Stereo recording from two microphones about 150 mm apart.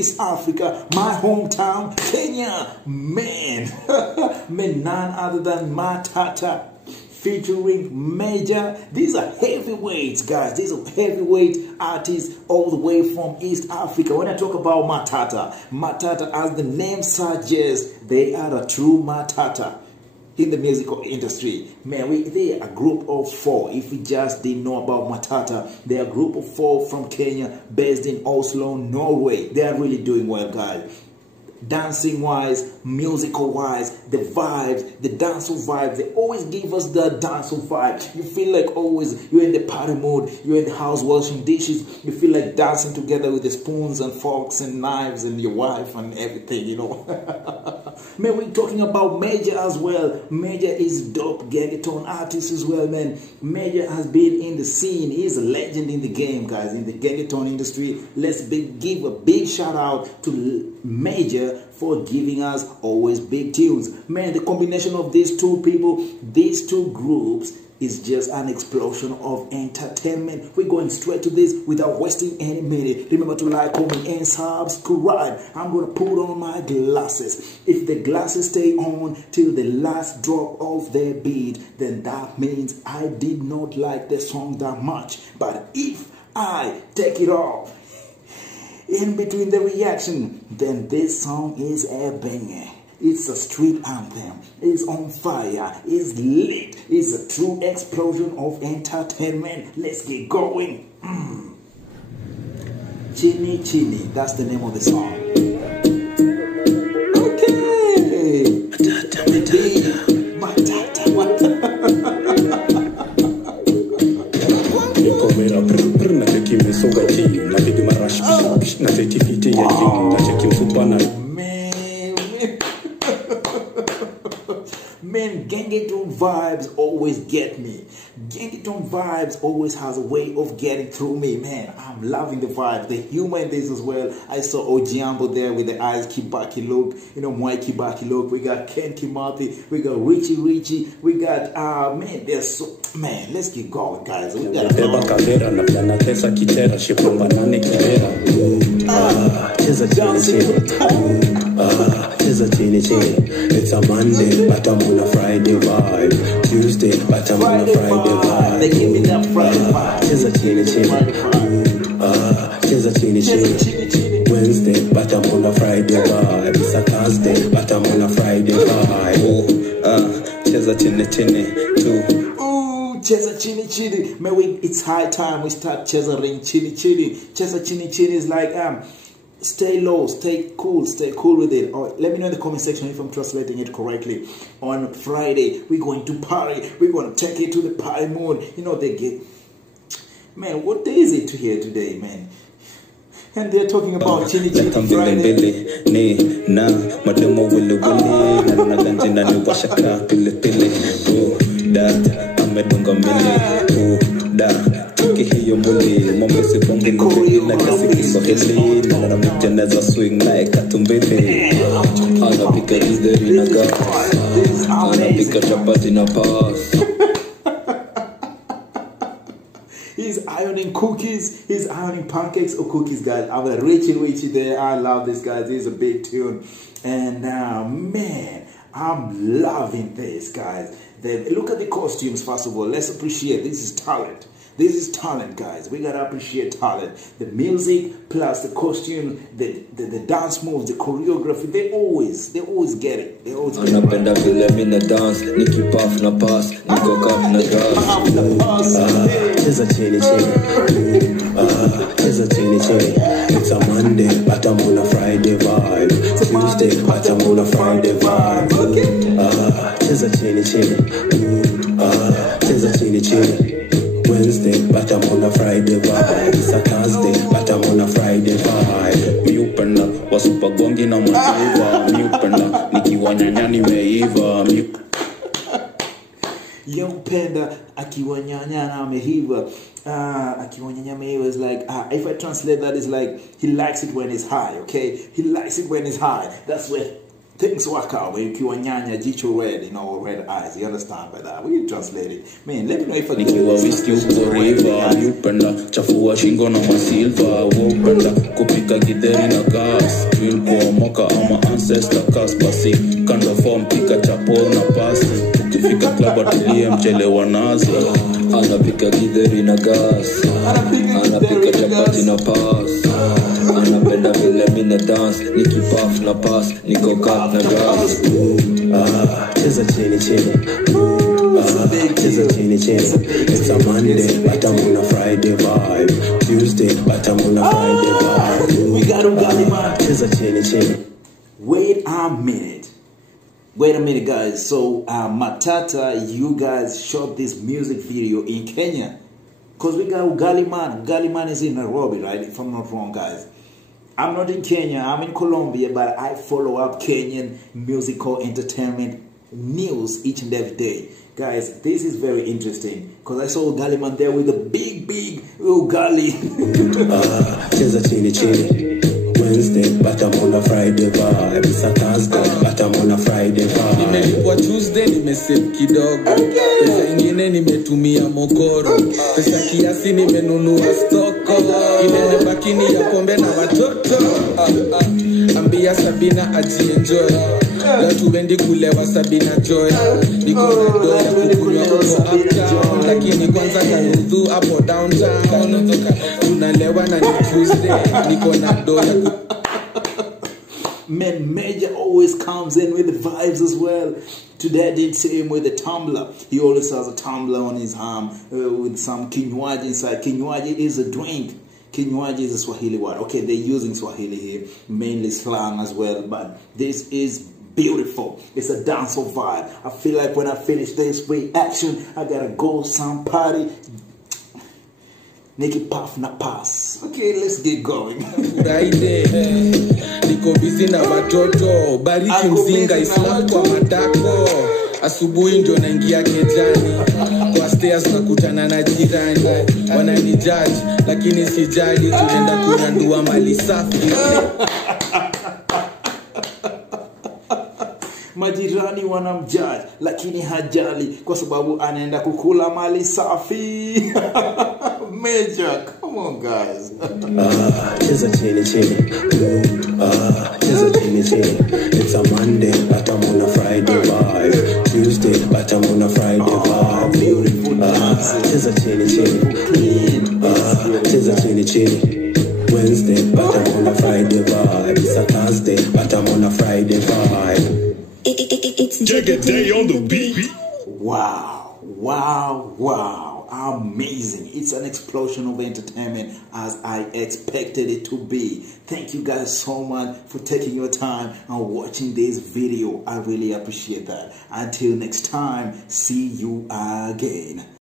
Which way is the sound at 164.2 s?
45° left (ahead or behind).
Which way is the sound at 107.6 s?
50° right (ahead or behind).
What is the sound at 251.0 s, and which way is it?
Music, 45° left (ahead or behind).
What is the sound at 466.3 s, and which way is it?
Speech, 45° left (ahead or behind).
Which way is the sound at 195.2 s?
45° left (ahead or behind).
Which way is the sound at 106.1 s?
60° left (ahead or behind).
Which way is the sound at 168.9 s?
50° left (ahead or behind).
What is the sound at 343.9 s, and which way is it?
A man's voice, 20° right (ahead or behind).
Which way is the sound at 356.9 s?
45° left (ahead or behind).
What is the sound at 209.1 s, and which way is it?
Music, 45° left (ahead or behind).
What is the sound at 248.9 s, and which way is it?
Music, 45° left (ahead or behind).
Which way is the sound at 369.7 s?
45° left (ahead or behind).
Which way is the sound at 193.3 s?
20° right (ahead or behind).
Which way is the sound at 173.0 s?
50° right (ahead or behind).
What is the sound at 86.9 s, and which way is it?
A man's voice, 20° right (ahead or behind).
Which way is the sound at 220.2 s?
25° right (ahead or behind).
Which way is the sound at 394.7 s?
25° right (ahead or behind).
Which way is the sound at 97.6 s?
20° right (ahead or behind).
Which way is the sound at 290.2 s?
20° right (ahead or behind).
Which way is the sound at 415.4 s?
25° right (ahead or behind).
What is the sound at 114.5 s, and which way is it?
Music, 50° left (ahead or behind).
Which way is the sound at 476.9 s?
20° right (ahead or behind).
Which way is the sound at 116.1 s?
50° left (ahead or behind).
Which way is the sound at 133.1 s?
25° right (ahead or behind).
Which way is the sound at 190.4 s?
20° right (ahead or behind).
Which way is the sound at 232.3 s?
25° right (ahead or behind).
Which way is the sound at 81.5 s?
20° right (ahead or behind).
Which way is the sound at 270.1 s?
50° left (ahead or behind).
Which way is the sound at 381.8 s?
45° left (ahead or behind).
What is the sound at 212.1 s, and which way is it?
Music, 50° left (ahead or behind).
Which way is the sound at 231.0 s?
20° right (ahead or behind).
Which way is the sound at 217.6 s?
20° right (ahead or behind).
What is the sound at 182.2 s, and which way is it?
Speech, 20° right (ahead or behind).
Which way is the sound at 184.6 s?
25° right (ahead or behind).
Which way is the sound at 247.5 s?
45° left (ahead or behind).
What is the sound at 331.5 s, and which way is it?
A man's voice, 20° right (ahead or behind).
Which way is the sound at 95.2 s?
25° right (ahead or behind).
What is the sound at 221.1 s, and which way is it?
A man's voice, 25° right (ahead or behind).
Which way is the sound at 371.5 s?
45° left (ahead or behind).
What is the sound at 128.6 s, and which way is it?
A man's voice, 25° right (ahead or behind).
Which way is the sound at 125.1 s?
20° right (ahead or behind).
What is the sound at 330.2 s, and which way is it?
Music, 50° left (ahead or behind).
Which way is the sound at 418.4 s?
50° left (ahead or behind).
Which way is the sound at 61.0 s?
20° right (ahead or behind).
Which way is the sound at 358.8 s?
45° left (ahead or behind).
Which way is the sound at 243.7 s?
45° left (ahead or behind).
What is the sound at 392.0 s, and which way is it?
Speech, 45° right (ahead or behind).